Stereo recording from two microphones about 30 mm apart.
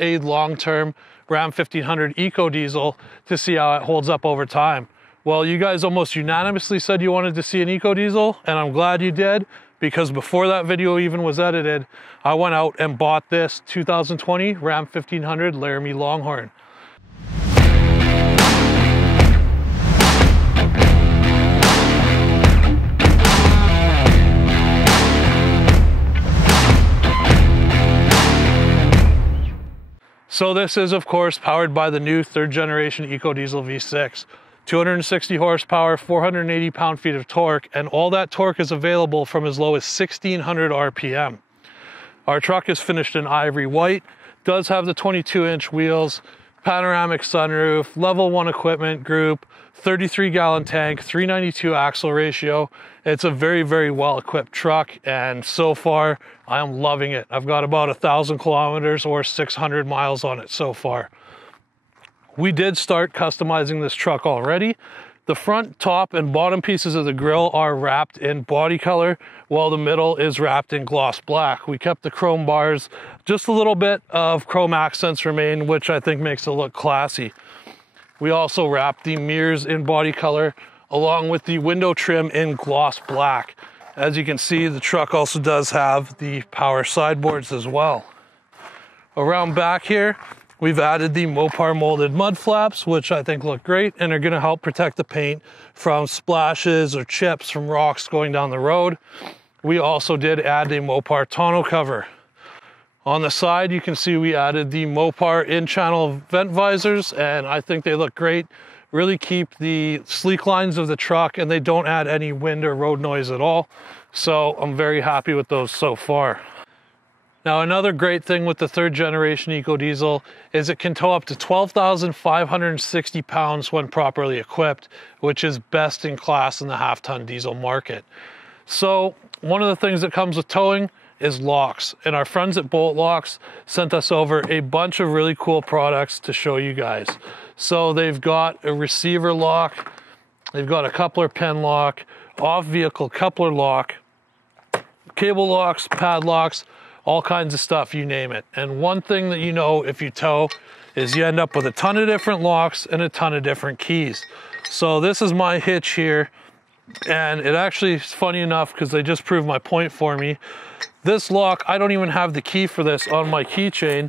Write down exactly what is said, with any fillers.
a long-term Ram fifteen hundred Eco Diesel to see how it holds up over time. Well, you guys almost unanimously said you wanted to see an Eco Diesel, and I'm glad you did, because before that video even was edited, I went out and bought this two thousand twenty Ram fifteen hundred Laramie Longhorn. So this is, of course, powered by the new third generation Eco Diesel V six. two hundred sixty horsepower, four hundred eighty pound-feet of torque, and all that torque is available from as low as sixteen hundred R P M. Our truck is finished in ivory white, does have the twenty-two inch wheels, panoramic sunroof, level one equipment group, thirty-three gallon tank, three ninety-two axle ratio. It's a very, very well-equipped truck, and so far, I am loving it. I've got about a thousand kilometers or six hundred miles on it so far. We did start customizing this truck already. The front, top, and bottom pieces of the grille are wrapped in body color, while the middle is wrapped in gloss black. We kept the chrome bars, just a little bit of chrome accents remain, which I think makes it look classy. We also wrapped the mirrors in body color, along with the window trim in gloss black. As you can see, the truck also does have the power sideboards as well. Around back here, we've added the Mopar molded mud flaps, which I think look great and are going to help protect the paint from splashes or chips from rocks going down the road. We also did add a Mopar tonneau cover. On the side, you can see we added the Mopar in-channel vent visors, and I think they look great. Really keep the sleek lines of the truck, and they don't add any wind or road noise at all. So I'm very happy with those so far. Now, another great thing with the third generation Eco Diesel is it can tow up to twelve thousand five hundred sixty pounds when properly equipped, which is best in class in the half-ton diesel market. So one of the things that comes with towing is locks, and our friends at Bolt Locks sent us over a bunch of really cool products to show you guys. So they've got a receiver lock, they've got a coupler pin lock, off-vehicle coupler lock, cable locks, padlocks, all kinds of stuff, you name it. And one thing that you know if you tow is you end up with a ton of different locks and a ton of different keys. So this is my hitch here, and it actually is funny enough because they just proved my point for me. This lock, I don't even have the key for this on my keychain,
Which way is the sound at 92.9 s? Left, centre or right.
Right.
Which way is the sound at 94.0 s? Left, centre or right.
Right.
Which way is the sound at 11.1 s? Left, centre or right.
Left.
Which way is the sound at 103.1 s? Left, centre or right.
Centre.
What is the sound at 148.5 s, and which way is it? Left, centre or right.
Speech, right.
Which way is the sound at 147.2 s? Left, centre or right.
Right.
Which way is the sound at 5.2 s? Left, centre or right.
Right.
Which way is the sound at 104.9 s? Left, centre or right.
Centre.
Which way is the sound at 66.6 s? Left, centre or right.
Right.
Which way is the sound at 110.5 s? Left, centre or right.
Left.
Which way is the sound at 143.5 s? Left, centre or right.
Right.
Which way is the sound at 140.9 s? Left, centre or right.
Right.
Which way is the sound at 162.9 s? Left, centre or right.
Right.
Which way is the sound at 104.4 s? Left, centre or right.
Right.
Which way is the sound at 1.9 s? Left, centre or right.
Left.